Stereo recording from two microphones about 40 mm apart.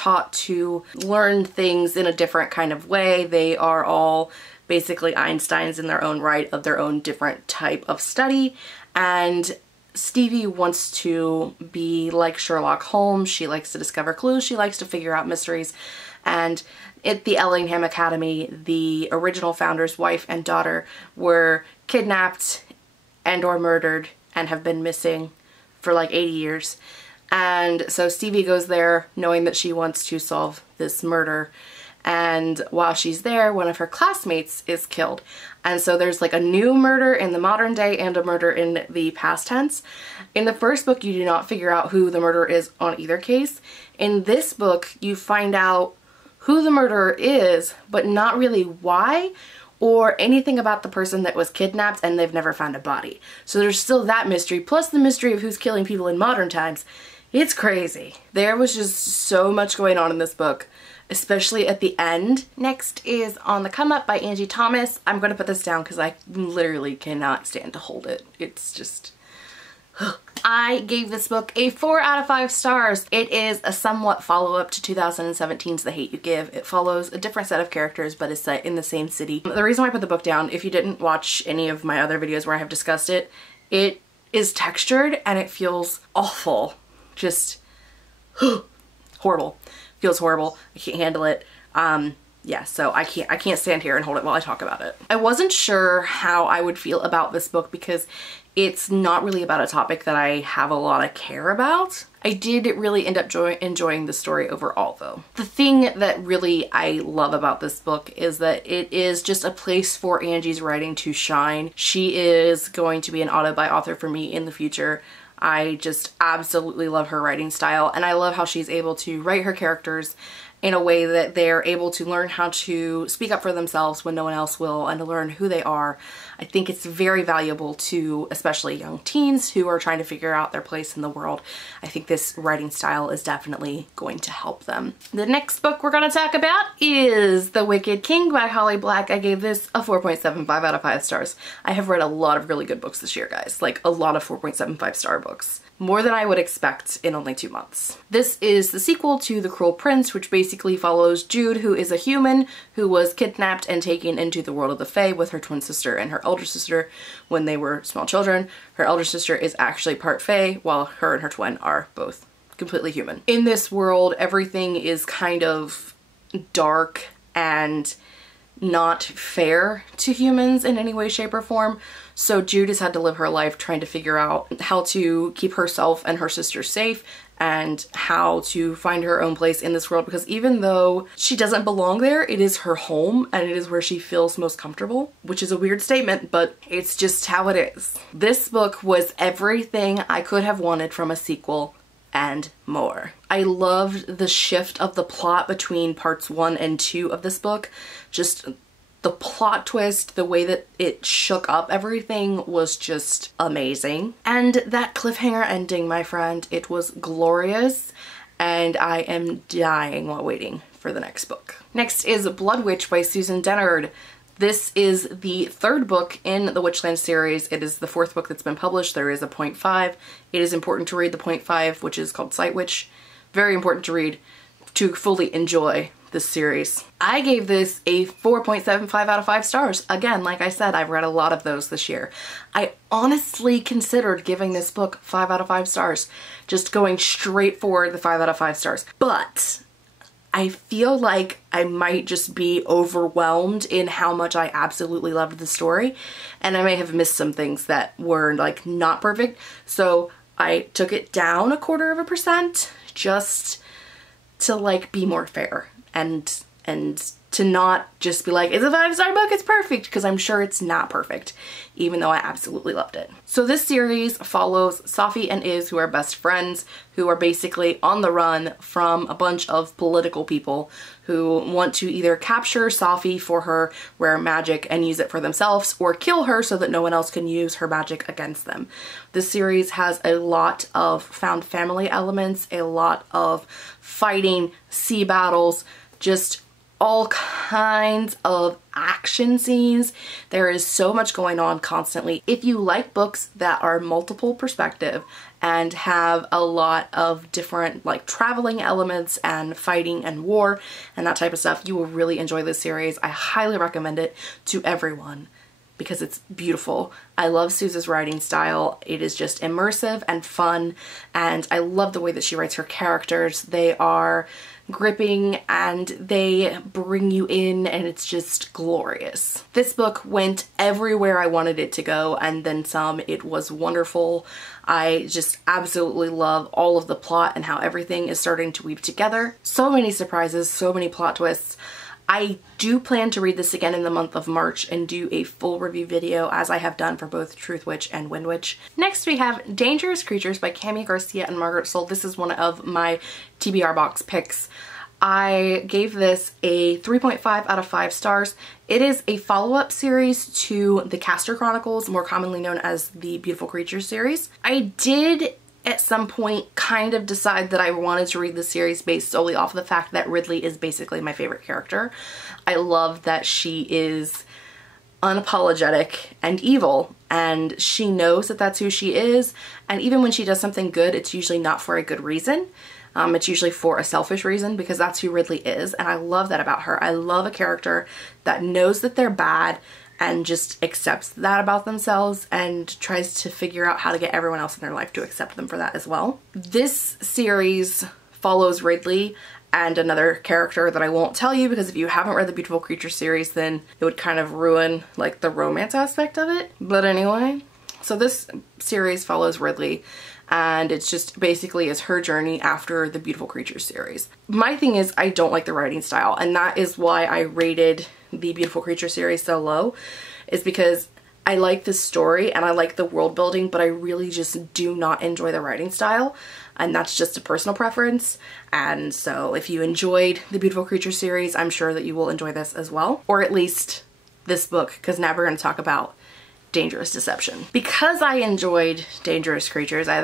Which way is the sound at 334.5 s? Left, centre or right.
Centre.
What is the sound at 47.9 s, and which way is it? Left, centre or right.
Speech, centre.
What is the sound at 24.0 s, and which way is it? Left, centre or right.
A woman's voice, centre.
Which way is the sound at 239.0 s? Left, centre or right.
Centre.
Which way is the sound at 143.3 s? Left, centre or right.
Centre.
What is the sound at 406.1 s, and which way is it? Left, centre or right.
A woman's voice, centre.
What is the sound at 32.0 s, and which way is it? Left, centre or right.
Speech, centre.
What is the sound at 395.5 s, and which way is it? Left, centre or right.
Speech, centre.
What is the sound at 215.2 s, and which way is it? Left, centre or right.
Speech, right.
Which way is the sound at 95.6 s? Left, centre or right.
Centre.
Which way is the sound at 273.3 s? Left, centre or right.
Centre.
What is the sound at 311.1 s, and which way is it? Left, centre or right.
Speech, centre.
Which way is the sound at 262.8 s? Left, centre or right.
Right.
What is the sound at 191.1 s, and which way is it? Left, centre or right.
Speech, centre.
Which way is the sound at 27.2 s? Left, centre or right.
Centre.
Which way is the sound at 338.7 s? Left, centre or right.
Right.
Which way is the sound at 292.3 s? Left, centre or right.
Right.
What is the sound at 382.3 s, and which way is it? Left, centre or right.
Speech, right.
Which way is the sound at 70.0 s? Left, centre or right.
Centre.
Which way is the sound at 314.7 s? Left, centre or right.
Centre.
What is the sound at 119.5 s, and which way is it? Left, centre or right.
Speech, centre.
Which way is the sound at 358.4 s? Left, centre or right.
Centre.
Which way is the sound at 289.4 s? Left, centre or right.
Centre.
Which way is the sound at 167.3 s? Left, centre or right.
Centre.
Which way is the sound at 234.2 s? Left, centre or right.
Centre.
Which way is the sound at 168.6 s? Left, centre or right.
Centre.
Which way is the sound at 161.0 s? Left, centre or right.
Centre.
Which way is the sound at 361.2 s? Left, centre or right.
Centre.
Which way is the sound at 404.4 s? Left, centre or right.
Right.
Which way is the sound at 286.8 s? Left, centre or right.
Centre.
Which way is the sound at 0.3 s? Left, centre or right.
Centre.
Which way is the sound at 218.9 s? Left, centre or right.
Centre.